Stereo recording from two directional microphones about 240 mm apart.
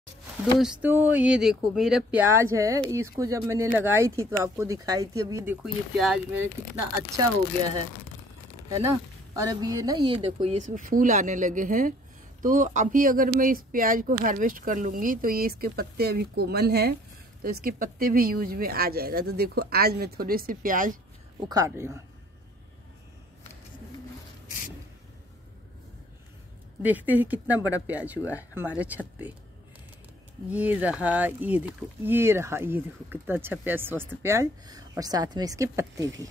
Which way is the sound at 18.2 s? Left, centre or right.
Right.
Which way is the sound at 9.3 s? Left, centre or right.
Centre.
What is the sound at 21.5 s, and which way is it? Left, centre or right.
Speech, centre.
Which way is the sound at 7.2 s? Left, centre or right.
Centre.